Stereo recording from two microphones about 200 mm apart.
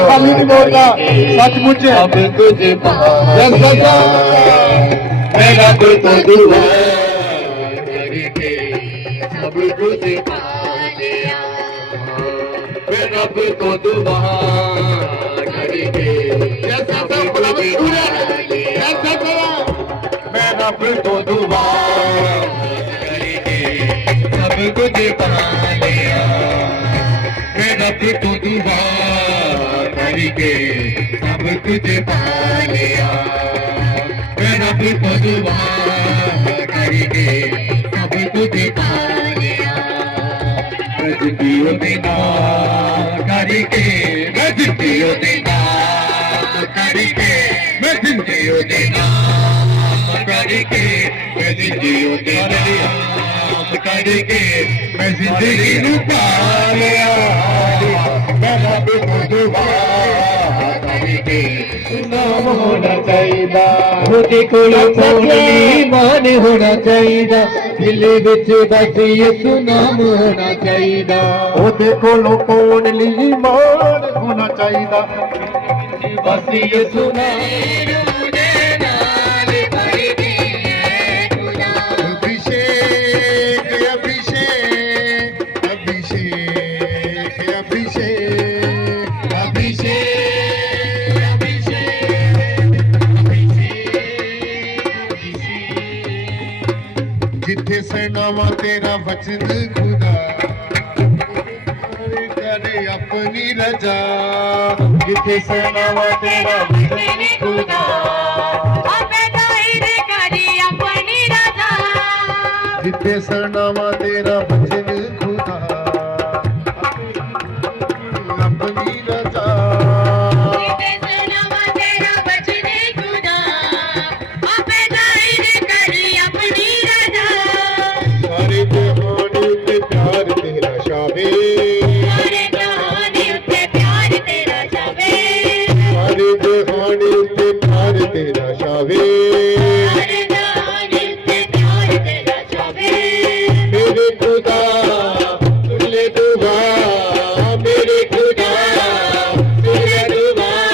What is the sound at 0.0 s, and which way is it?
A man's voice, 15° left (ahead or behind).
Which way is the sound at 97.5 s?
60° left (ahead or behind).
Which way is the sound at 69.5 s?
45° left (ahead or behind).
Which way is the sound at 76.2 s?
30° left (ahead or behind).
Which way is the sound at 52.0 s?
65° left (ahead or behind).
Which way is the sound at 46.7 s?
70° left (ahead or behind).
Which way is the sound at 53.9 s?
65° left (ahead or behind).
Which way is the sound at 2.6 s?
15° left (ahead or behind).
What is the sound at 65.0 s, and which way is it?
Music, 35° left (ahead or behind).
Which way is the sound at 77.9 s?
55° left (ahead or behind).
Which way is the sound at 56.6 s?
50° left (ahead or behind).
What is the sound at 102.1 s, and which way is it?
Music, 55° left (ahead or behind).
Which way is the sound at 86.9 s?
50° left (ahead or behind).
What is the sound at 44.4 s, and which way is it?
Music, 55° left (ahead or behind).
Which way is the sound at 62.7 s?
40° left (ahead or behind).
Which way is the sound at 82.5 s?
60° left (ahead or behind).